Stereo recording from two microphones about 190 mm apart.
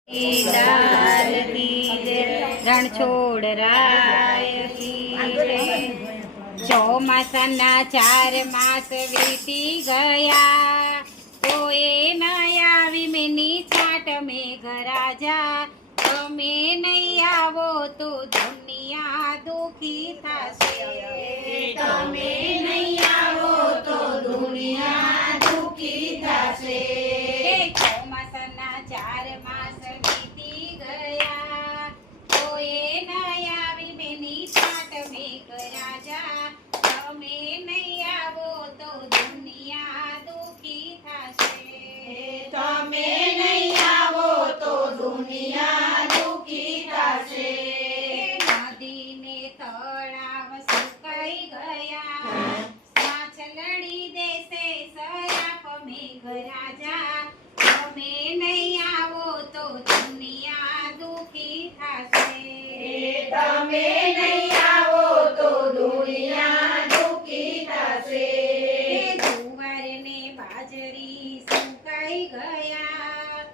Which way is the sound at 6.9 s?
35° left (ahead or behind).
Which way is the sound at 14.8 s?
20° left (ahead or behind).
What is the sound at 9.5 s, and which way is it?
Female singing, 30° left (ahead or behind).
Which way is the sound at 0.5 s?
35° left (ahead or behind).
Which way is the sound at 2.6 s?
30° left (ahead or behind).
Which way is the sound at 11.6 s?
30° left (ahead or behind).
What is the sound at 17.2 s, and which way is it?
Child singing, 15° left (ahead or behind).